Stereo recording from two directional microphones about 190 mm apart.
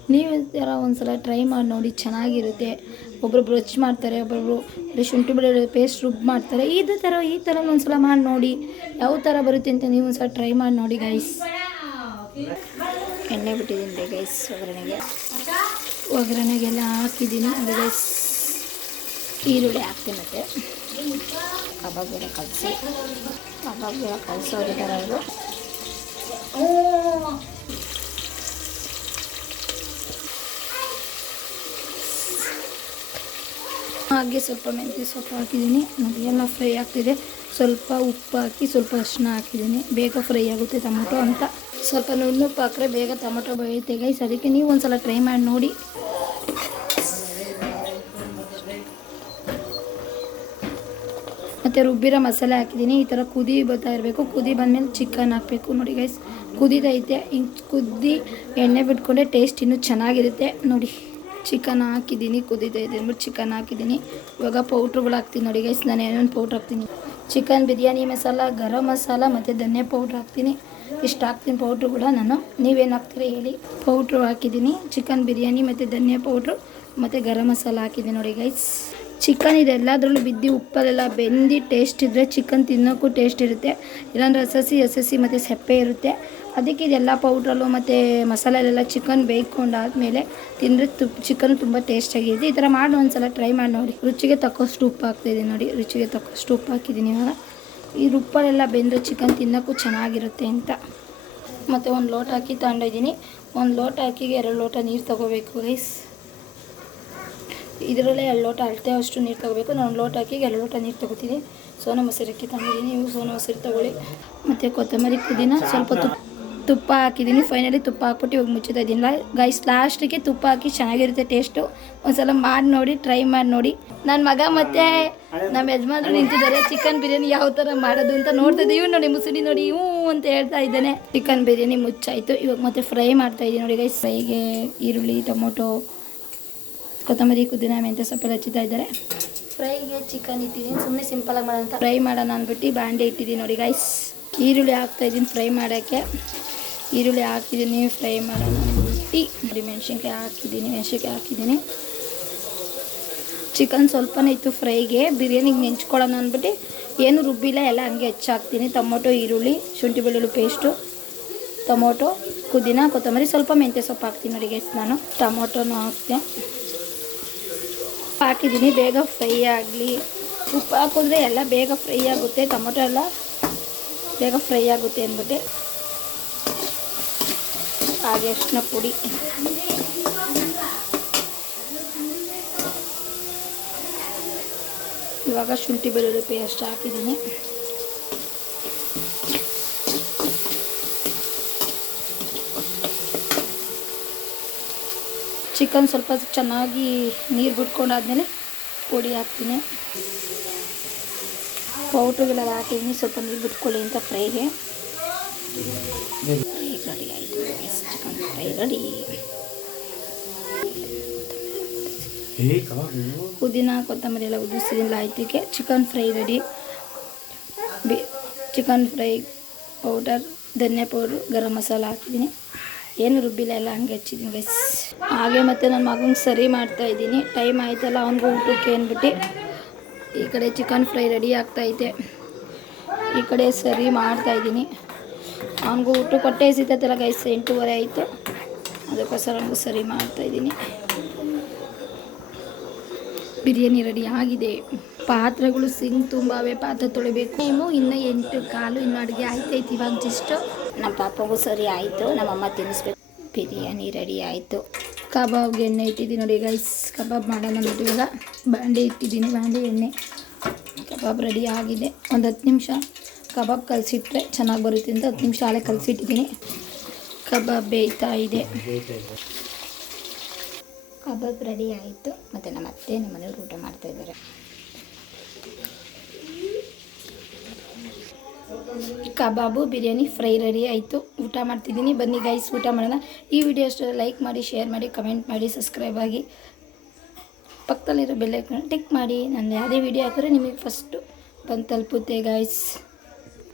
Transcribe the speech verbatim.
ನೀವು ಥರ ಒಂದು ಸಲ ಟ್ರೈ ಮಾಡಿ ನೋಡಿ, ಚೆನ್ನಾಗಿರುತ್ತೆ. ಒಬ್ಬೊಬ್ರು ರಚ್ ಮಾಡ್ತಾರೆ, ಒಬ್ಬೊಬ್ಬರು ಶುಂಠಿ ಬೆಳ್ಳುಳ್ಳಿ ಪೇಸ್ಟ್ ರುಬ್ಬಿ ಮಾಡ್ತಾರೆ. ಇದೇ ಥರ ಈ ಥರ ಒಂದು ಸಲ ಮಾಡಿ ನೋಡಿ, ಯಾವ ಥರ ಬರುತ್ತೆ ಅಂತ ನೀವು ಒಂದು ಸಲ ಟ್ರೈ ಮಾಡಿ ನೋಡಿ ಗೈಸ್. ಎಣ್ಣೆ ಬಿಟ್ಟಿದ್ದೀನಿ ಗೈಸ್, ಒಗ್ಗರಣೆಗೆ ಒಗ್ಗರಣೆಗೆಲ್ಲ ಹಾಕಿದ್ದೀನಿ. ಅದು ಗೈಸ್ ಈರುಳ್ಳಿ ಹಾಕ್ತೀನಿ, ಮತ್ತು ಕಬಾಬ್ ಬೇರೆ ಕಲಸಿ ಕಬಾಬ್ ಬೇರೆ ಕಲಸೋದು ಥರ ಇದು. ಹಾಗೆ ಸ್ವಲ್ಪ ಮೆಂತ್ಯ ಸೊಪ್ಪು ಹಾಕಿದ್ದೀನಿ, ನೋಡಿ ಎಲ್ಲ ಫ್ರೈ ಆಗ್ತಿದೆ. ಸ್ವಲ್ಪ ಉಪ್ಪು ಹಾಕಿ ಸ್ವಲ್ಪ ಅರಿಶಿನ ಹಾಕಿದ್ದೀನಿ, ಬೇಗ ಫ್ರೈ ಆಗುತ್ತೆ ಟೊಮೊಟೊ ಅಂತ. ಸ್ವಲ್ಪ ನುಣ್ಣುಪ್ಪು ಹಾಕಿದ್ರೆ ಬೇಗ ಟೊಮೊಟೊ ಬೇಯುತ್ತೆ ಗೈಸ್, ಅದಕ್ಕೆ ನೀವು ಒಂದು ಸಲ ಟ್ರೈ ಮಾಡಿ ನೋಡಿ. ಮತ್ತು ರುಬ್ಬಿರೋ ಮಸಾಲೆ ಹಾಕಿದ್ದೀನಿ. ಈ ಥರ ಕುದಿ ಬರ್ತಾ ಇರಬೇಕು. ಕುದಿ ಬಂದಮೇಲೆ ಚಿಕನ್ ಹಾಕಬೇಕು. ನೋಡಿ ಗೈಸ್ ಕುದಿದೈತೆ, ಹಿಂಗೆ ಕುದಿ ಎಣ್ಣೆ ಬಿಟ್ಕೊಂಡೆ ಟೇಸ್ಟ್ ಇನ್ನೂ ಚೆನ್ನಾಗಿರುತ್ತೆ. ನೋಡಿ ಚಿಕನ್ ಹಾಕಿದ್ದೀನಿ, ಕುದಿದೈತೆ ಅಂದ್ಬಿಟ್ಟು ಚಿಕನ್ ಹಾಕಿದ್ದೀನಿ. ಇವಾಗ ಪೌಡ್ರುಗಳು ಹಾಕ್ತೀನಿ. ನೋಡಿ ಗೈಸ್ ನಾನು ಏನೇನು ಪೌಡ್ರ್ ಹಾಕ್ತೀನಿ, ಚಿಕನ್ ಬಿರಿಯಾನಿ ಮಸಾಲ, ಗರಂ ಮಸಾಲ ಮತ್ತು ಧನಿಯಾ ಪೌಡ್ರ್ ಹಾಕ್ತೀನಿ. ಇಷ್ಟು ಹಾಕ್ತೀನಿ ಪೌಡ್ರುಗಳ. ನಾನು ನೀವೇನು ಹಾಕ್ತೀರಾ ಹೇಳಿ. ಪೌಡ್ರು ಹಾಕಿದ್ದೀನಿ, ಚಿಕನ್ ಬಿರಿಯಾನಿ ಮತ್ತು ಧನಿಯಾ ಪೌಡ್ರು ಮತ್ತು ಗರಂ ಮಸಾಲ ಹಾಕಿದ್ದೀನಿ. ನೋಡಿ ಗೈಸ್ ಚಿಕನ್ ಇದೆಲ್ಲದರಲ್ಲೂ ಬಿದ್ದು ಉಪ್ಪಲ್ಲೆಲ್ಲ ಬೆಂದು ಟೇಸ್ಟ್ ಇದ್ದರೆ ಚಿಕನ್ ತಿನ್ನೋಕ್ಕೂ ಟೇಸ್ಟ್ ಇರುತ್ತೆ. ಇಲ್ಲಾಂದ್ರೆ ಹಸಸಿ ಹಸಸಿ ಮತ್ತು ಸಪ್ಪೆ ಇರುತ್ತೆ. ಅದಕ್ಕೆ ಇದೆಲ್ಲ ಪೌಡ್ರಲ್ಲೂ ಮತ್ತು ಮಸಾಲೆಲ್ಲ ಚಿಕನ್ ಬೇಯ್ಕೊಂಡಾದ್ಮೇಲೆ ತಿಂದರೆ ತು ಚಿಕನ್ ತುಂಬ ಟೇಸ್ಟಾಗಿರುತ್ತೆ. ಈ ಥರ ಮಾಡಿ ಒಂದು ಸಲ ಟ್ರೈ ಮಾಡಿ ನೋಡಿ. ರುಚಿಗೆ ತಕ್ಕಷ್ಟು ಉಪ್ಪು ಹಾಕ್ತಾಯಿದ್ದೀನಿ. ನೋಡಿ ರುಚಿಗೆ ತಕ್ಕಷ್ಟು ಉಪ್ಪು ಹಾಕಿದ್ದೀನಿ. ಇವಾಗ ಈ ಉಪ್ಪಲ್ಲೆಲ್ಲ ಬೆಂದರೆ ಚಿಕನ್ ತಿನ್ನೋಕ್ಕೂ ಚೆನ್ನಾಗಿರುತ್ತೆ ಅಂತ. ಮತ್ತು ಒಂದು ಲೋಟ ಅಕ್ಕಿ ತಗೊಂಡಿದ್ದೀನಿ. ಒಂದು ಲೋಟ ಅಕ್ಕಿಗೆ ಎರಡು ಲೋಟ ನೀರು ತೊಗೋಬೇಕು ಗೈಸ್. ಇದರಲ್ಲೇ ಎರಡು ಲೋಟ ಅಳತೆ ಅಷ್ಟು ನೀರು ತೊಗೋಬೇಕು. ನಾನು ಒಂದು ಲೋಟ ಅಕ್ಕಿಗೆ ಎರಡು ಲೋಟ ನೀರು ತೊಗೋತೀನಿ. ಸೋನಾ ಮಸೂರಿ ಅಕ್ಕಿ ತಗೊಂಡಿದ್ದೀನಿ, ನೀವು ಸೋನಾ ಮಸೂರಿ ತೊಗೊಳ್ಳಿ. ಮತ್ತು ಕೊತ್ತಂಬರಿ ಪುದೀನ ಸ್ವಲ್ಪ ತುಪ್ಪ ತುಪ್ಪ ಹಾಕಿದ್ದೀನಿ. ಫೈನಲಿ ತುಪ್ಪ ಹಾಕ್ಬಿಟ್ಟು ಇವಾಗ ಮುಚ್ಚುತ್ತಾ ಇದ್ದೀನಿ ಗೈಸ್. ಲಾಸ್ಟಿಗೆ ತುಪ್ಪ ಹಾಕಿ ಚೆನ್ನಾಗಿರುತ್ತೆ ಟೇಸ್ಟು. ಒಂದು ಸಲ ಮಾಡಿ ನೋಡಿ, ಟ್ರೈ ಮಾಡಿ ನೋಡಿ. ನನ್ನ ಮಗ ಮತ್ತು ನಮ್ಮ ಯಜಮಾನ್ರು ನಿಂತಿದ್ದಾರೆ. ಚಿಕನ್ ಬಿರಿಯಾನಿ ಯಾವ ಥರ ಮಾಡೋದು ಅಂತ ನೋಡ್ತಾ ಇದ್ದೀವಿ. ನೋಡಿ ಮುಸುಡಿ ನೋಡಿ ಹ್ಞೂ ಅಂತ ಹೇಳ್ತಾ ಇದ್ದಾನೆ. ಚಿಕನ್ ಬಿರಿಯಾನಿ ಮುಚ್ಚಾಯಿತು. ಇವಾಗ ಮತ್ತೆ ಫ್ರೈ ಮಾಡ್ತಾಯಿದ್ದೀನಿ. ನೋಡಿ ಗೈಸ್ ಫ್ರೈಗೆ ಈರುಳ್ಳಿ, ಟೊಮೊಟೊ, ಕೊತ್ತಂಬರಿ, ಪುದೀನ, ಮೆಂತ್ಯ ಸೊಪ್ಪೆಲ್ಲ ಹಚ್ಚುತ್ತಾ ಇದ್ದಾರೆ. ಫ್ರೈಗೆ ಚಿಕನ್ ಇಟ್ಟಿದ್ದೀನಿ. ಸುಮ್ಮನೆ ಸಿಂಪಲಾಗಿ ಮಾಡೋಣ, ಫ್ರೈ ಮಾಡೋಣ ಅಂದ್ಬಿಟ್ಟು ಬಾಂಡೆ ಇಟ್ಟಿದ್ದೀನಿ. ನೋಡಿ ಗೈಸ್ ಈರುಳ್ಳಿ ಹಾಕ್ತಾಯಿದ್ದೀನಿ ಫ್ರೈ ಮಾಡೋಕ್ಕೆ. ಈರುಳ್ಳಿ ಹಾಕಿದ್ದೀನಿ ಫ್ರೈ ಮಾಡೋಣ ಅಂದ್ಬಿಟ್ಟು. ನೋಡಿ ಮೆಣಸಿನ್ಕಾಯಿ ಹಾಕಿದ್ದೀನಿ, ಮೆಣಸಿನ್ಕಾಯಿ ಹಾಕಿದ್ದೀನಿ. ಚಿಕನ್ ಸ್ವಲ್ಪನೇ ಇತ್ತು ಫ್ರೈಗೆ, ಬಿರಿಯಾನಿಗೆ ನೆಂಚ್ಕೊಳ್ಳೋಣ ಅಂದ್ಬಿಟ್ಟು ಏನು ರುಬ್ಬಿಲ್ಲ, ಎಲ್ಲ ಹಂಗೆ ಹೆಚ್ಚಾಕ್ತೀನಿ. ಟೊಮೊಟೊ, ಈರುಳ್ಳಿ, ಶುಂಠಿ ಬೆಳ್ಳುಳ್ಳಿ ಪೇಸ್ಟು, ಟೊಮೊಟೊ, ಪುದೀನ, ಕೊತ್ತಂಬರಿ, ಸ್ವಲ್ಪ ಮೆಂತ್ಯ ಸೊಪ್ಪು ಹಾಕ್ತೀನಿ. ನೋಡಿ ಗೈಸ್ ನಾನು ಟೊಮೊಟೊನೂ ಹಾಕ್ತೆ ಹಾಕಿದ್ದೀನಿ. ಬೇಗ ಫ್ರೈ ಆಗಲಿ. ಉಪ್ಪು ಹಾಕಿದ್ರೆ ಎಲ್ಲ ಬೇಗ ಫ್ರೈ ಆಗುತ್ತೆ, ಟೊಮೊಟೊ ಎಲ್ಲ ಬೇಗ ಫ್ರೈ ಆಗುತ್ತೆ ಅಂದ್ಬಿಟ್ಟು. ಹಾಗೆ ಅರಿಶಿನ ಪುಡಿ, ಇವಾಗ ಶುಂಠಿ ಬೆಳ್ಳುಳ್ಳಿ ಪೇಸ್ಟ್ ಹಾಕಿದ್ದೀನಿ. ಚಿಕನ್ ಸ್ವಲ್ಪ ಚೆನ್ನಾಗಿ ನೀರು ಬಿಟ್ಕೊಂಡಾದ್ಮೇಲೆ ಪುಡಿ ಹಾಕ್ತೀನಿ. ಪೌಡ್ರುಗಳೆಲ್ಲ ಹಾಕಿದ್ದೀನಿ ಸ್ವಲ್ಪ ನೀರು ಬಿಟ್ಕೊಳ್ಳಿ ಅಂತ ಫ್ರೈಗೆ. ರೆಡಿ ಆಯಿತು ಚಿಕನ್ ಫ್ರೈ ರೆಡಿ. ಪುದೀನ ಕೊತ್ತಂಬರಿ ಎಲ್ಲ ಉದುರಿಸಿಲ್ಲ ಆಯ್ತಿಗೆ chicken fry ready. B chicken fry powder, ಧನಿಯಾ ಪೌಡ್ರು, ಗರಂ ಮಸಾಲ ಹಾಕಿದ್ದೀನಿ. ಏನು ರುಬ್ಬಿಲ್ಲ, ಎಲ್ಲ ಹಂಗೆ ಹಚ್ಚಿದ್ದೀನಿ ಗೈಸ್. ಹಾಗೆ ಮತ್ತು ನನ್ನ ಮಗನಿಗೆ ಸರಿ ಮಾಡ್ತಾಯಿದ್ದೀನಿ. ಟೈಮ್ ಆಯ್ತಲ್ಲ ಅವ್ನಿಗೂ ಊಟಕ್ಕೆ ಅಂದ್ಬಿಟ್ಟು. ಈ ಕಡೆ ಚಿಕನ್ ಫ್ರೈ ರೆಡಿ ಆಗ್ತಾಯಿದೆ, ಈ ಕಡೆ ಸರಿ ಮಾಡ್ತಾಯಿದ್ದೀನಿ. ಅವನಿಗೂ ಊಟ ಕೊಟ್ಟೆ ಸಿಗ್ತೈತಲ್ಲ ಗೈಸ್, ಎಂಟೂವರೆ ಆಯಿತು. ಅದಕ್ಕೋಸ್ಕರ ಅವನಿಗೂ ಸರಿ ಮಾಡ್ತಾಯಿದ್ದೀನಿ. ಬಿರಿಯಾನಿ ರೆಡಿ ಆಗಿದೆ. ಪಾತ್ರೆಗಳು ಸಿಂಕ್ ತುಂಬಾವೆ, ಪಾತ್ರೆ ತೊಳಿಬೇಕು. ಟೈಮು ಇನ್ನೂ ಎಂಟು ಕಾಲು, ಇನ್ನೂ ಅಡುಗೆ ಆಯ್ತೈತಿ ಇವಾಗ ಜಸ್ಟ್. ನಮ್ಮ ಪಾಪಗೂ ಸರಿ ಆಯಿತು, ನಮ್ಮಮ್ಮ ತಿನ್ನಿಸ್ಬೇಕು. ಬಿರಿಯಾನಿ ರೆಡಿ ಆಯಿತು. ಕಬಾಬ್ಗೆ ಎಣ್ಣೆ ಇಟ್ಟಿದ್ದೀನಿ ನೋಡಿ ಗೈಸ್. ಕಬಾಬ್ ಮಾಡೋಣ ಅಂದ್ಬಿಟ್ಟು ಇವಾಗ ಬಾಂಡೆ ಇಟ್ಟಿದ್ದೀನಿ. ಬಾಂಡೆ ಎಣ್ಣೆ ಕಬಾಬ್ ರೆಡಿ ಆಗಿದೆ. ಒಂದು ಹತ್ತು ನಿಮಿಷ ಕಬಾಬ್ ಕಲಸಿಟ್ರೆ ಚೆನ್ನಾಗಿ ಬರುತ್ತೆ ಅಂತ ಹತ್ತು ನಿಮಿಷ ಹಾಳೆ ಕಲಸಿಟ್ಟಿದ್ದೀನಿ. ಕಬಾಬ್ ಬೇಯ್ತಾ ಇದೆ. ಕಬಾಬ್ ರೆಡಿ ಆಯಿತು. ಮತ್ತು ನಮ್ಮ ಅತ್ತೆ ನಮ್ಮ ಮನೆಯವರು ಊಟ ಮಾಡ್ತಾಯಿದ್ದಾರೆ. ಕಬಾಬು ಬಿರಿಯಾನಿ ಫ್ರೈ ರೆಡಿ ಆಯಿತು. ಊಟ ಮಾಡ್ತಿದ್ದೀನಿ. ಬನ್ನಿ ಗೈಸ್ ಊಟ ಮಾಡೋಣ. ಈ ವಿಡಿಯೋ ಅಷ್ಟು ಲೈಕ್ ಮಾಡಿ, ಶೇರ್ ಮಾಡಿ, ಕಮೆಂಟ್ ಮಾಡಿ, ಸಬ್ಸ್ಕ್ರೈಬ್ ಆಗಿ, ಪಕ್ಕದಲ್ಲಿರೋ ಬೆಲ್ ಐಕಾನ್ ಟಿಕ್ ಮಾಡಿ. ನಾನು ಯಾವುದೇ ವಿಡಿಯೋ ಹಾಕಿದ್ರೆ ನಿಮಗೆ ಫಸ್ಟು ಬಂದು ತಲುಪುತ್ತೆ ಗೈಸ್.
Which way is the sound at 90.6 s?
Centre (ahead or behind).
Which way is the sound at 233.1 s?
Centre (ahead or behind).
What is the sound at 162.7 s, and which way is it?
Speech, 5° left (ahead or behind).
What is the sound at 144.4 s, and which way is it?
Speech, 10° left (ahead or behind).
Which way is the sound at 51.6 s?
Centre (ahead or behind).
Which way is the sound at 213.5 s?
10° right (ahead or behind).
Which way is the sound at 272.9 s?
5° left (ahead or behind).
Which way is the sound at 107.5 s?
Centre (ahead or behind).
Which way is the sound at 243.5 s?
Centre (ahead or behind).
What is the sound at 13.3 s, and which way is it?
Speech, 5° right (ahead or behind).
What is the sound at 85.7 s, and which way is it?
Speech, 10° right (ahead or behind).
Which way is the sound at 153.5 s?
Centre (ahead or behind).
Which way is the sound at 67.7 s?
Centre (ahead or behind).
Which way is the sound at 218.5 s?
Centre (ahead or behind).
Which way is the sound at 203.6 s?
Centre (ahead or behind).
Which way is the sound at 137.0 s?
Centre (ahead or behind).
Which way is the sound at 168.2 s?
Centre (ahead or behind).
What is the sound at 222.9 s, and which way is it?
Speech, 5° right (ahead or behind).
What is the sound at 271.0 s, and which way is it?
A woman's voice, 5° left (ahead or behind).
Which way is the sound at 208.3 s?
Centre (ahead or behind).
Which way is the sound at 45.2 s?
Centre (ahead or behind).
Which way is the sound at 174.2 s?
Centre (ahead or behind).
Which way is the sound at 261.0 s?
Centre (ahead or behind).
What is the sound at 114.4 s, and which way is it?
Speech, 5° right (ahead or behind).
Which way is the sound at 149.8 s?
Centre (ahead or behind).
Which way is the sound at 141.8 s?
Centre (ahead or behind).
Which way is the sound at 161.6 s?
35° left (ahead or behind).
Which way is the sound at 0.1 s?
5° left (ahead or behind).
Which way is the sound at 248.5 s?
5° left (ahead or behind).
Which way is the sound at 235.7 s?
Centre (ahead or behind).